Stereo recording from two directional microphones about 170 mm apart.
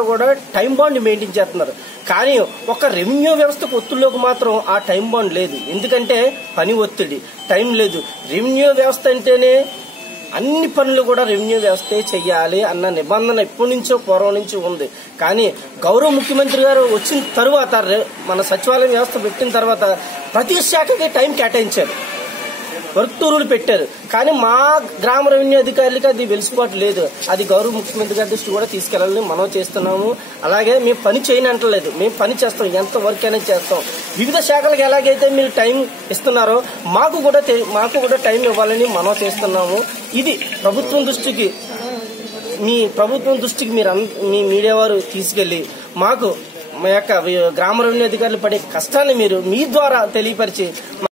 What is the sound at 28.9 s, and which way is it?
A woman's voice, 20° right (ahead or behind).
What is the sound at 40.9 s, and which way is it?
Speech, 25° right (ahead or behind).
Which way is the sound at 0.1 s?
20° right (ahead or behind).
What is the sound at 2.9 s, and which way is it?
Speech, 20° right (ahead or behind).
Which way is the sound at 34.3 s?
25° right (ahead or behind).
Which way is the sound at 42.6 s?
25° right (ahead or behind).